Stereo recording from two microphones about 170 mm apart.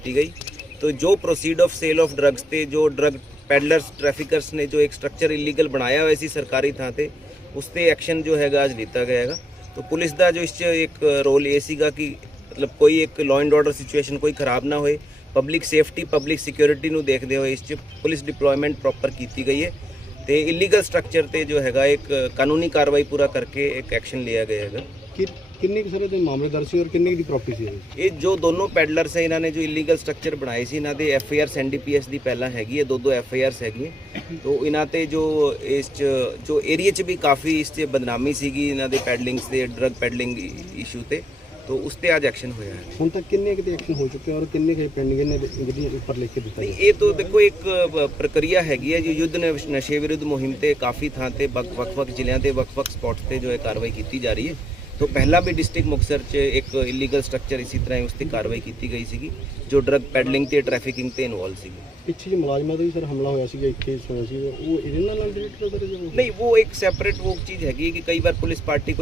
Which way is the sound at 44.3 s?
45° left (ahead or behind).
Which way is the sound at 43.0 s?
40° left (ahead or behind).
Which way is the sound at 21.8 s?
5° right (ahead or behind).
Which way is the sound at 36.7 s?
Centre (ahead or behind).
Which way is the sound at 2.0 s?
5° right (ahead or behind).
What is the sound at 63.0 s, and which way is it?
Speech, 40° left (ahead or behind).